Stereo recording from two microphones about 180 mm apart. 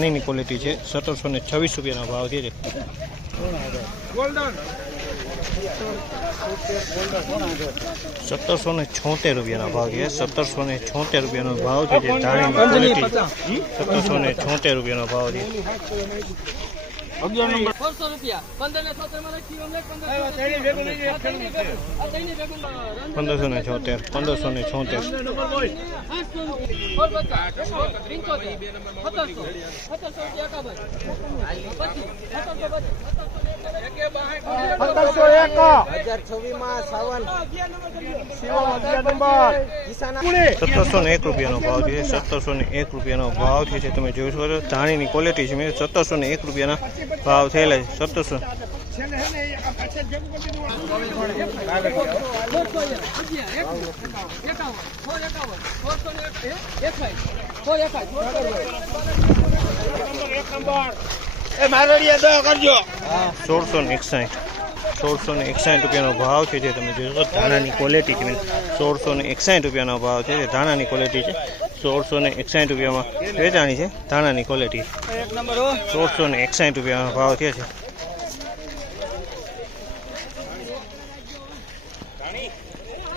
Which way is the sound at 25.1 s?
15° left (ahead or behind).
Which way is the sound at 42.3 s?
Centre (ahead or behind).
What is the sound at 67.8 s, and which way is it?
Speech, 20° right (ahead or behind).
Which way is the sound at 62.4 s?
35° right (ahead or behind).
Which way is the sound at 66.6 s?
55° left (ahead or behind).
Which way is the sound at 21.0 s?
55° right (ahead or behind).